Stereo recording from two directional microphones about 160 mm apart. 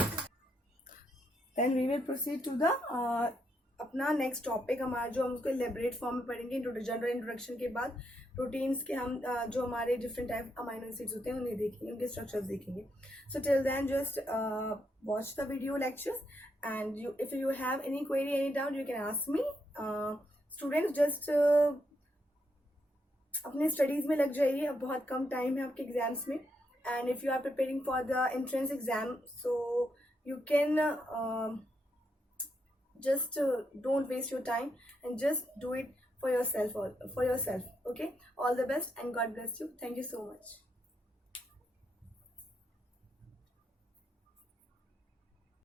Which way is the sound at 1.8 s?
30° left (ahead or behind).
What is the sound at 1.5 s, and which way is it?
Speech, 45° left (ahead or behind).